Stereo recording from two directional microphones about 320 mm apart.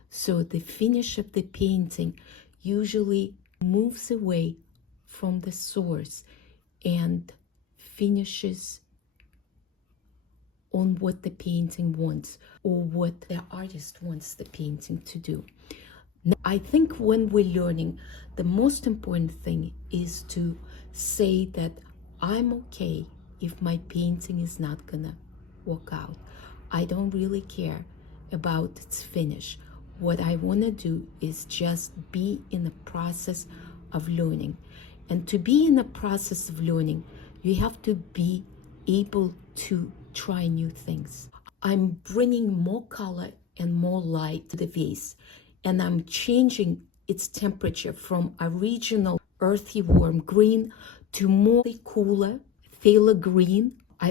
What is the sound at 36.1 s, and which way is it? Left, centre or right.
A woman's voice, left.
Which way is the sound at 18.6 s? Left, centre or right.
Centre.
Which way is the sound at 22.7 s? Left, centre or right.
Left.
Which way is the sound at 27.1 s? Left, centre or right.
Left.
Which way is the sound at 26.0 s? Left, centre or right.
Left.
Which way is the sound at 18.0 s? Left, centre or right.
Centre.